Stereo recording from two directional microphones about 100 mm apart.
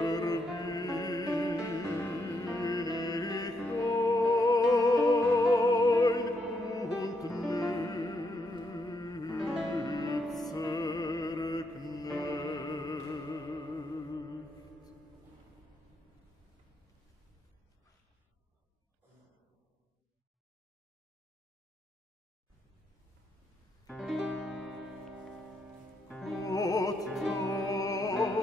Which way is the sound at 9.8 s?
40° left (ahead or behind).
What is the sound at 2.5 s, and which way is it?
Music, 40° left (ahead or behind).